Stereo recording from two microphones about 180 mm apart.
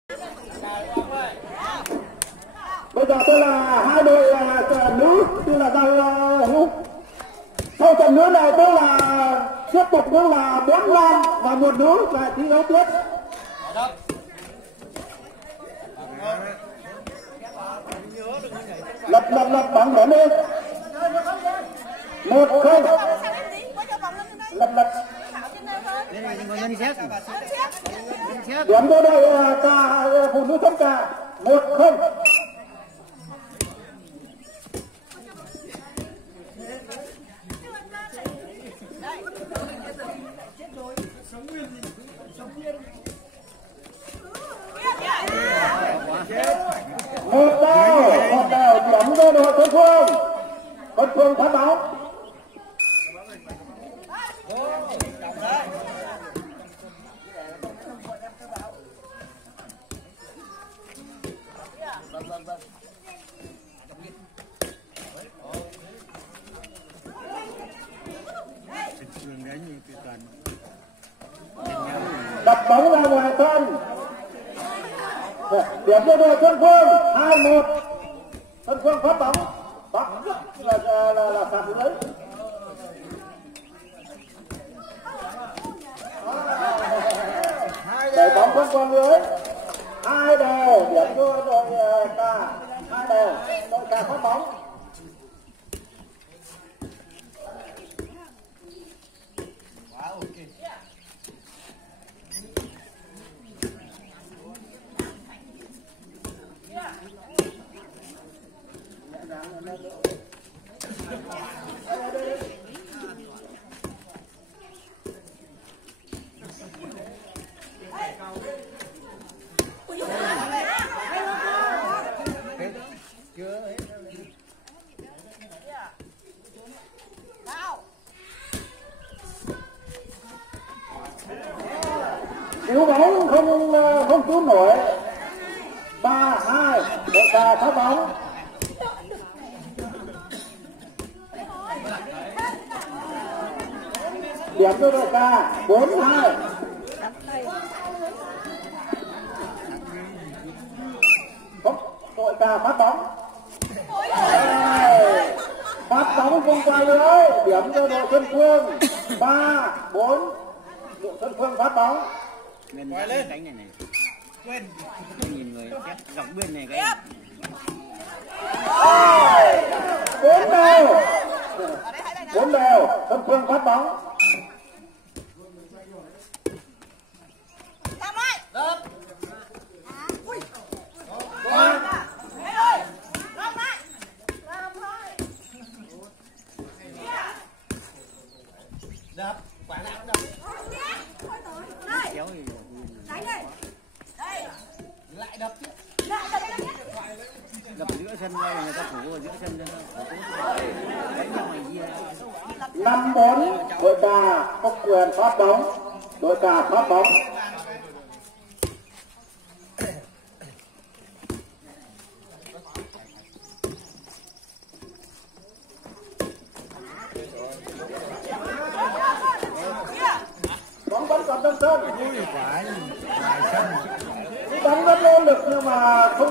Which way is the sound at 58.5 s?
15° left (ahead or behind).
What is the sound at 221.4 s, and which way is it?
Chatter, 30° right (ahead or behind).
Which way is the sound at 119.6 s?
15° right (ahead or behind).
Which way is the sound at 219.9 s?
15° right (ahead or behind).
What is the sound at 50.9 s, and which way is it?
Speech, 30° right (ahead or behind).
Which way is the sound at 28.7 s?
30° right (ahead or behind).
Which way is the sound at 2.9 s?
30° right (ahead or behind).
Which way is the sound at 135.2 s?
15° right (ahead or behind).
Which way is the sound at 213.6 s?
20° right (ahead or behind).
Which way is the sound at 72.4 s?
30° right (ahead or behind).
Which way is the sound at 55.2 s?
45° right (ahead or behind).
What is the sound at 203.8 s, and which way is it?
Speech, 30° right (ahead or behind).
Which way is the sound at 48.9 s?
30° right (ahead or behind).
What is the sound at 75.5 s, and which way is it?
A man's voice, 30° right (ahead or behind).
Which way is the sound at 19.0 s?
25° right (ahead or behind).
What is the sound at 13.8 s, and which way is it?
Speech, 25° left (ahead or behind).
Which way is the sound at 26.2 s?
65° right (ahead or behind).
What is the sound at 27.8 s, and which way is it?
A man's voice, 35° right (ahead or behind).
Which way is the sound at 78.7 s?
30° right (ahead or behind).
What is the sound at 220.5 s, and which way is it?
Clip-clop, 35° right (ahead or behind).